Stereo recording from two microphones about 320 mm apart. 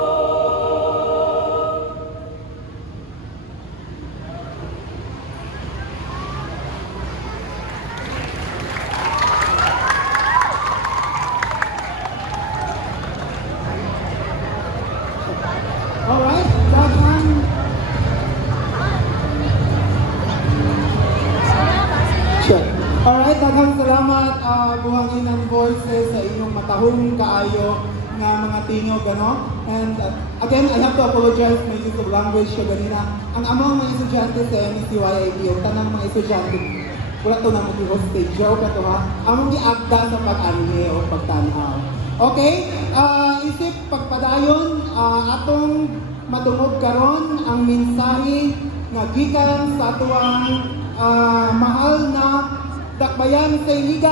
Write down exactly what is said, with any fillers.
Alright, daghang salamat uh, buhangin ang voices sa inyong matahong kaayo nga mga tingog, ano? And uh, again, I have to apologize for my use of language siya ganina. Ang among mga estudyante sa M C Y I P, o tanang mga estudyante, wala to na mag-hostage, joke ito ha? Among giagda sa pag-anhe o pagtanaw. Okay, uh, isip pagpadayon, uh, atong matungod karon ang mensahe nga gikan sa atuang uh, mahal na dakbayan sa iligan.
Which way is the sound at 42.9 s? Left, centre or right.
Centre.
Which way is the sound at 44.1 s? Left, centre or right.
Centre.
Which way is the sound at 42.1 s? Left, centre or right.
Centre.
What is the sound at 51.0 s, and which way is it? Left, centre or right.
A woman's voice, centre.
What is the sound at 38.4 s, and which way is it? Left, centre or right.
A woman's voice, left.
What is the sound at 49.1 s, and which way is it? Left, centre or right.
A woman's voice, centre.